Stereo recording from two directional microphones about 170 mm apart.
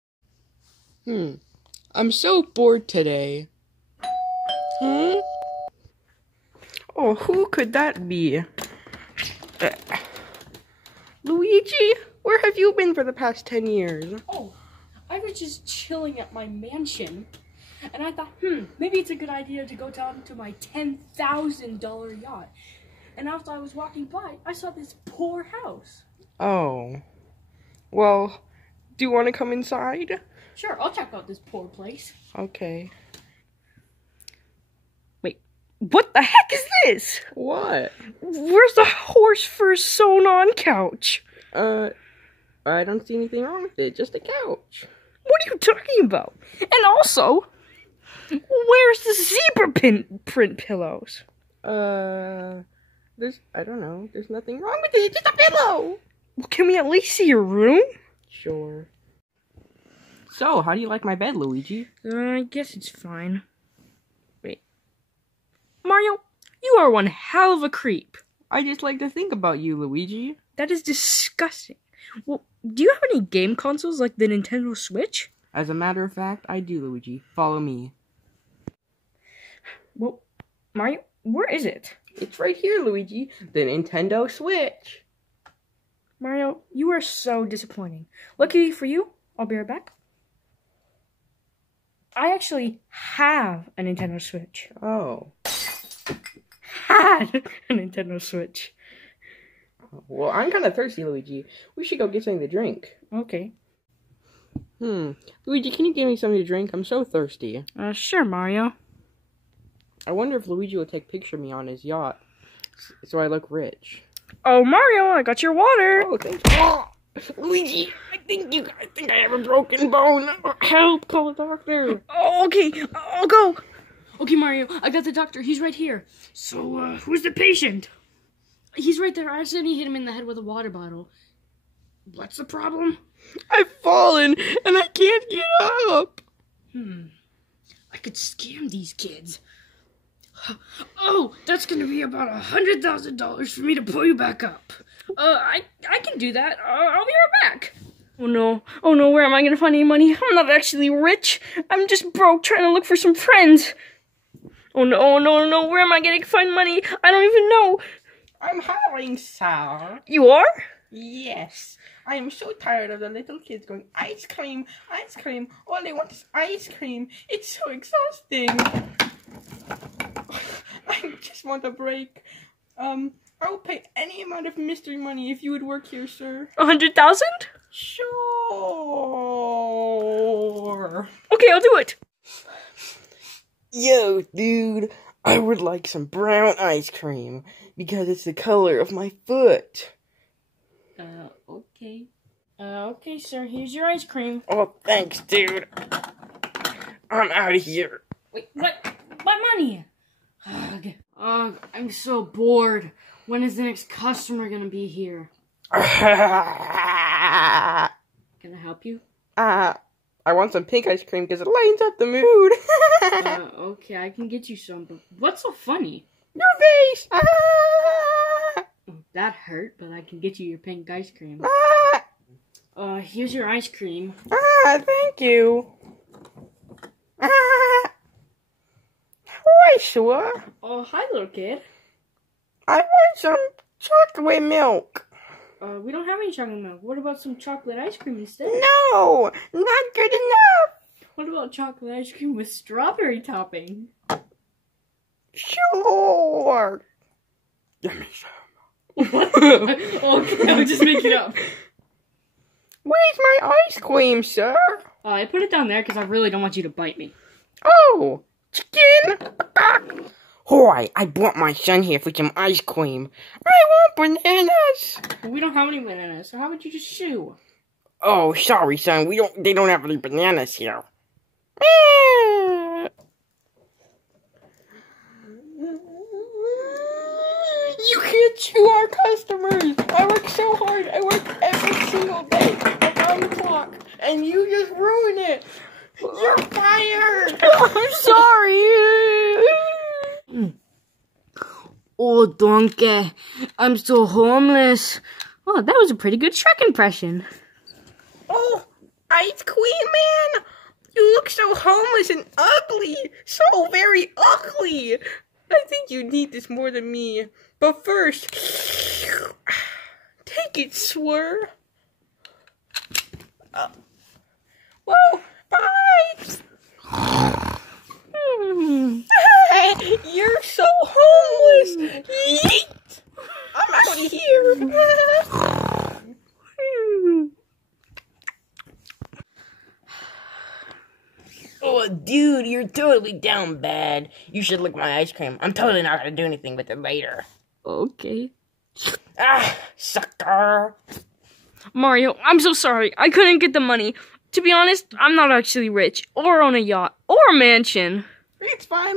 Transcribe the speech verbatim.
Hmm. I'm so bored today. Huh? Oh, who could that be? Uh, Luigi? Where have you been for the past ten years? Oh, I was just chilling at my mansion. And I thought, hmm, maybe it's a good idea to go down to my ten thousand dollar yacht. And after I was walking by, I saw this poor house. Oh. Well, do you want to come inside? Sure, I'll check out this poor place. Okay. Wait, what the heck is this? What? Where's the horse fur sewn on couch? Uh, I don't see anything wrong with it, just a couch. What are you talking about? And also, where's the zebra pin print pillows? Uh, there's, I don't know, there's nothing wrong with it, just a pillow! Well, can we at least see your room? Sure. So, how do you like my bed, Luigi? Uh, I guess it's fine. Wait. Mario, you are one hell of a creep. I just like to think about you, Luigi. That is disgusting. Well, do you have any game consoles like the Nintendo Switch? As a matter of fact, I do, Luigi. Follow me. Well, Mario, where is it? It's right here, Luigi. The Nintendo Switch. Mario, you are so disappointing. Luckily for you, I'll be right back. I actually have a Nintendo Switch. Oh. Had a Nintendo Switch. Well, I'm kind of thirsty, Luigi. We should go get something to drink. Okay. Hmm. Luigi, can you give me something to drink? I'm so thirsty. Uh, sure, Mario. I wonder if Luigi will take a picture of me on his yacht, so I look rich. Oh, Mario, I got your water. Oh, thank you. Oh, Luigi, I think you, I think I have a broken bone. Help, call a doctor. Oh, okay, I'll go. Okay, Mario, I got the doctor. He's right here. So, uh, who's the patient? He's right there. I accidentally hit him in the head with a water bottle. What's the problem? I've fallen, and I can't get up. Hmm. I could scam these kids. Oh, that's gonna be about a hundred thousand dollars for me to pull you back up. Uh, I I can do that. Uh, I'll be right back. Oh no, oh no, where am I gonna find any money? I'm not actually rich. I'm just broke trying to look for some friends. Oh no, oh no, no, where am I gonna find money? I don't even know. I'm hiring, sir. You are? Yes. I am so tired of the little kids going, ice cream, ice cream. All they want is ice cream. It's so exhausting. I just want a break. Um, I'll pay any amount of mystery money if you would work here, sir. A hundred thousand? Sure. Okay, I'll do it. Yo, dude, I would like some brown ice cream because it's the color of my foot. Uh, okay. Uh, okay, sir. Here's your ice cream. Oh, thanks, dude. I'm out of here. Wait, what? What money? Ugh. Ugh, I'm so bored. When is the next customer gonna be here? Can I help you? Uh, I want some pink ice cream because it lightens up the mood. uh, okay, I can get you some, but what's so funny? Your face! Oh, that hurt, but I can get you your pink ice cream. Uh, here's your ice cream. Ah, thank you. Ah. Hi, sure. Oh, hi, little kid. I want some chocolate milk. Uh, we don't have any chocolate milk. What about some chocolate ice cream instead? No, not good enough. What about chocolate ice cream with strawberry topping? Sure. Give me some. What? Okay, I'll just make it up. Where's my ice cream, sir? Uh, I put it down there because I really don't want you to bite me. Oh, chicken. Hoy, I brought my son here for some ice cream. I want bananas. We don't have any bananas, so how would you just shoo? Oh, sorry, son. We don't. They don't have any bananas here. You can't chew our customers. I work so hard. I work every single day around the clock, and you just ruin it. You're fired. I'm sorry. Oh, donkey, I'm so homeless. Oh, that was a pretty good Shrek impression. Oh, Ice Cream Man, you look so homeless and ugly. So very ugly. I think you need this more than me. But first, take it, Swir. Uh, whoa, bye. You're so homeless. Yeet. I'm out of here. Oh, dude, you're totally down bad. You should lick my ice cream. I'm totally not gonna do anything with it later. Okay. Ah, sucker. Mario, I'm so sorry. I couldn't get the money. To be honest, I'm not actually rich, or own a yacht, or a mansion. It's fine.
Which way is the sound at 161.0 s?
35° right (ahead or behind).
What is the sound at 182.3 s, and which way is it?
Gasp, 35° right (ahead or behind).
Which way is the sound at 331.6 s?
45° left (ahead or behind).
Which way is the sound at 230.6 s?
40° right (ahead or behind).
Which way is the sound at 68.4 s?
30° right (ahead or behind).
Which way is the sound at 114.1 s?
5° left (ahead or behind).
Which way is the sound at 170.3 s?
35° right (ahead or behind).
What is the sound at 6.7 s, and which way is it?
Speech, centre (ahead or behind).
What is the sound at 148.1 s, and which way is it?
A woman's voice, centre (ahead or behind).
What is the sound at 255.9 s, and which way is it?
Speech, 55° right (ahead or behind).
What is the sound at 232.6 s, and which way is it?
Speech, 15° right (ahead or behind).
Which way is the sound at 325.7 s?
15° right (ahead or behind).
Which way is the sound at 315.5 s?
70° left (ahead or behind).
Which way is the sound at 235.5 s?
40° right (ahead or behind).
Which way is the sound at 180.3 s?
35° right (ahead or behind).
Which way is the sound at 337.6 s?
30° right (ahead or behind).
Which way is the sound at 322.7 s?
20° right (ahead or behind).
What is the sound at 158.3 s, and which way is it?
Speech, 40° right (ahead or behind).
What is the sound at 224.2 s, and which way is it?
Speech, 15° right (ahead or behind).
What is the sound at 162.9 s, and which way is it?
Speech, 35° right (ahead or behind).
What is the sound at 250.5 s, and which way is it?
Speech, 55° right (ahead or behind).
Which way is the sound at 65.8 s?
Centre (ahead or behind).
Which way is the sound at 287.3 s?
15° right (ahead or behind).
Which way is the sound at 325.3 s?
15° right (ahead or behind).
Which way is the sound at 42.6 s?
25° right (ahead or behind).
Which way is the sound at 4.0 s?
Centre (ahead or behind).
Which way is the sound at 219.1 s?
55° right (ahead or behind).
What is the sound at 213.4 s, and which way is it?
Speech, 60° right (ahead or behind).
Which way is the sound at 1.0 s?
40° right (ahead or behind).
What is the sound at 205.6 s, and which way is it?
Speech, 10° right (ahead or behind).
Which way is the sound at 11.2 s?
10° right (ahead or behind).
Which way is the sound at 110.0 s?
35° right (ahead or behind).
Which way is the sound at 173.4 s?
40° right (ahead or behind).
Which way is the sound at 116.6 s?
35° right (ahead or behind).